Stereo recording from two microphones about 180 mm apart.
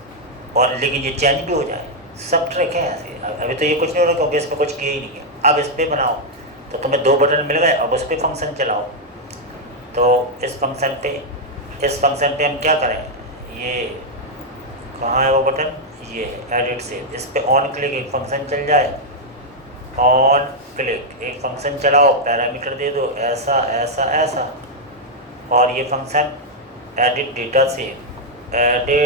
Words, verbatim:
और लेकिन ये चैलेंज भी हो जाए, सब ट्रैक है ऐसे। अभी तो ये कुछ नहीं हो रहा कि इस पर कुछ किया ही नहीं है, अब इस पर बनाओ तो तुम्हें दो बटन मिल गए, अब उस पर फंक्शन चलाओ। तो इस फंक्शन पे इस फंक्शन पे हम क्या करें, ये कहाँ है वो बटन, ये एडिट सेव, इस पे ऑन क्लिक एक फंक्शन चल जाए, ऑन क्लिक एक फंक्शन चलाओ, पैरामीटर दे दो ऐसा ऐसा ऐसा, और ये function edit data save, edit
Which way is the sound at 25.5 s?
40° right (ahead or behind).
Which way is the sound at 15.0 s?
40° right (ahead or behind).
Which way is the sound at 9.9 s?
40° right (ahead or behind).